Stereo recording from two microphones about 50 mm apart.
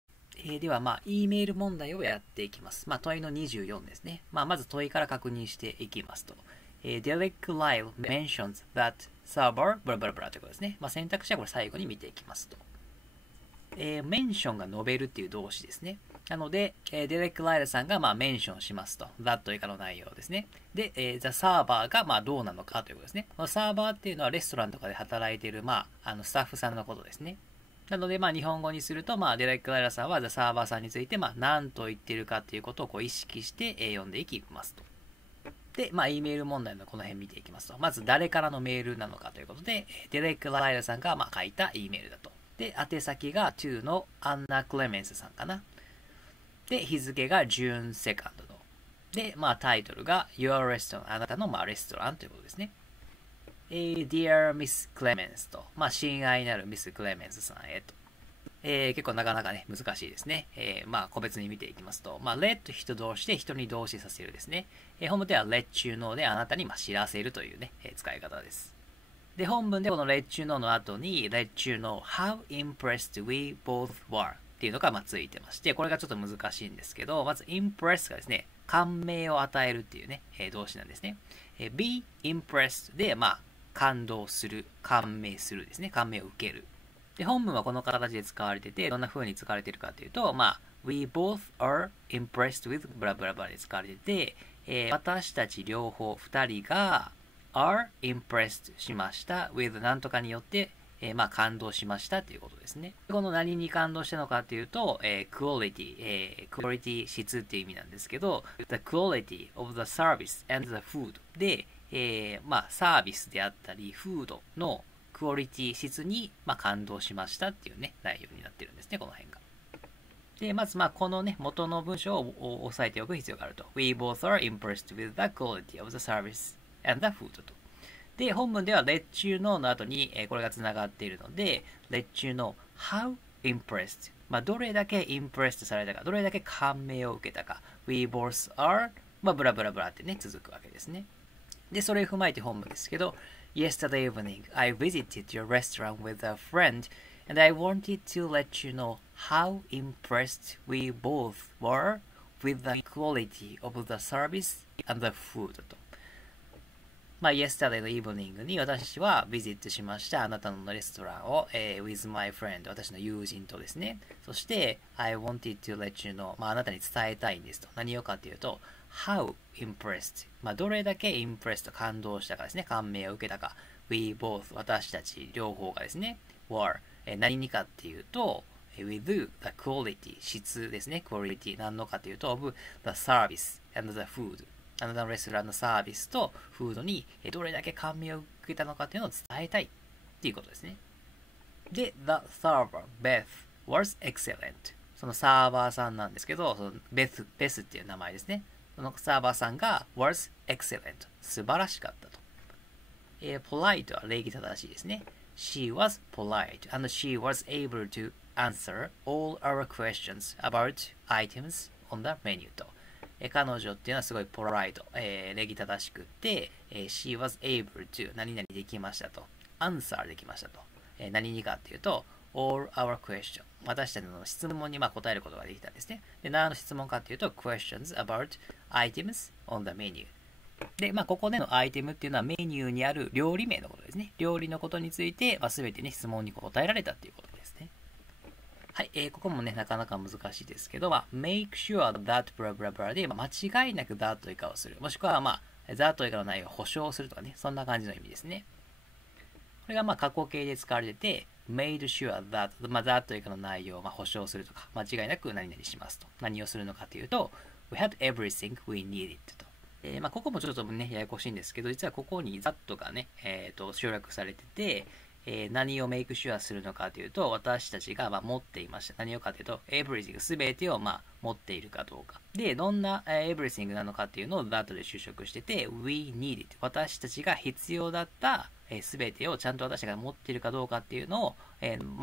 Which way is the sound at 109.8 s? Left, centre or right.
Centre.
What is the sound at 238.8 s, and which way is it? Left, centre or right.
Speech, centre.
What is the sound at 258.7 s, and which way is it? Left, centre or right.
Speech, centre.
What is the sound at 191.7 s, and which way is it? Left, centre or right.
Speech, centre.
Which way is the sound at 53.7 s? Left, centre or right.
Centre.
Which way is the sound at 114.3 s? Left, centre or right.
Centre.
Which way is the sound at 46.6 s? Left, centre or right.
Centre.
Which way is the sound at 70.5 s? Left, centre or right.
Centre.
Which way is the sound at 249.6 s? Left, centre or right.
Centre.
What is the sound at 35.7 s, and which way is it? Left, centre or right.
Speech, centre.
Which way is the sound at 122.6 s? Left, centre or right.
Centre.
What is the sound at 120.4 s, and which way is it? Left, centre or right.
Speech, centre.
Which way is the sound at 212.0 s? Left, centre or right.
Centre.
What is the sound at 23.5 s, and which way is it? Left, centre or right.
Speech, centre.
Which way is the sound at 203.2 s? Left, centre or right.
Centre.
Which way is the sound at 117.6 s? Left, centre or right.
Centre.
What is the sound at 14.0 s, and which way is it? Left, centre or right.
Speech, centre.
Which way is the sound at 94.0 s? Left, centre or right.
Centre.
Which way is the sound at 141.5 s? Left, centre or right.
Centre.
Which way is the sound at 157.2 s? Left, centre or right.
Centre.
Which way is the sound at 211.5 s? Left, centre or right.
Centre.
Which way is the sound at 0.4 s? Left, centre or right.
Centre.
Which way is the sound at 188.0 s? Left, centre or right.
Centre.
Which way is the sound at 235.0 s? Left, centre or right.
Centre.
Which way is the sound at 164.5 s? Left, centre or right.
Centre.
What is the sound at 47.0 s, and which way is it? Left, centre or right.
Speech, centre.